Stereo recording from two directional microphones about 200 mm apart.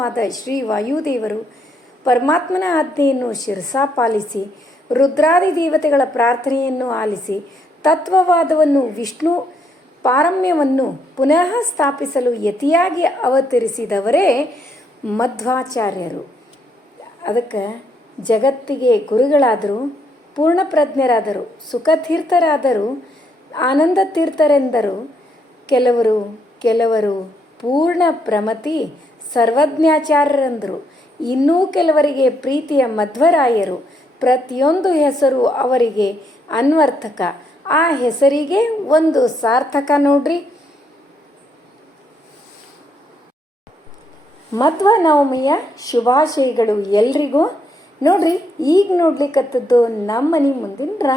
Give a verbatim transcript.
ಆದ ಶ್ರೀ ವಾಯುದೇವರು ಪರಮಾತ್ಮನ ಆಜ್ಞೆಯನ್ನು ಶಿರಸಾ ಪಾಲಿಸಿ ರುದ್ರಾದಿ ದೇವತೆಗಳ ಪ್ರಾರ್ಥನೆಯನ್ನು ಆಲಿಸಿ ತತ್ವವಾದವನ್ನು ವಿಷ್ಣು ಪಾರಮ್ಯವನ್ನು ಪುನಃ ಸ್ಥಾಪಿಸಲು ಯತಿಯಾಗಿ ಅವತರಿಸಿದವರೇ ಮಧ್ವಾಚಾರ್ಯರು. ಅದಕ್ಕೆ ಜಗತ್ತಿಗೆ ಗುರುಗಳಾದರು, ಪೂರ್ಣಪ್ರಜ್ಞರಾದರು, ಸುಖತೀರ್ಥರಾದರು, ಆನಂದ ತೀರ್ಥರೆಂದರು. ಕೆಲವರು ಕೆಲವರು ಪೂರ್ಣ ಪ್ರಮತಿ ಸರ್ವಜ್ಞಾಚಾರ್ಯರೆಂದರು. ಇನ್ನೂ ಕೆಲವರಿಗೆ ಪ್ರೀತಿಯ ಮಧ್ವರಾಯರು. ಪ್ರತಿಯೊಂದು ಹೆಸರು ಅವರಿಗೆ ಅನ್ವರ್ಥಕ, ಆ ಹೆಸರಿಗೆ ಒಂದು ಸಾರ್ಥಕ ನೋಡ್ರಿ. ಮಧ್ವ ನವಮಿಯ ಶುಭಾಶಯಗಳು ಎಲ್ರಿಗೂ. ನೋಡ್ರಿ, ಈಗ ನೋಡ್ಲಿಕ್ಕತ್ತದ್ದು ನಮ್ಮ ಮನೆ ಮುಂದಿನ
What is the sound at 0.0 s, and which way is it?
A woman's voice, 15° left (ahead or behind).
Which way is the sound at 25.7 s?
20° left (ahead or behind).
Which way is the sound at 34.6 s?
20° left (ahead or behind).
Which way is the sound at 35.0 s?
Centre (ahead or behind).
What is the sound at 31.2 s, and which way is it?
A woman's voice, 20° left (ahead or behind).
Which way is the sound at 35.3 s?
20° left (ahead or behind).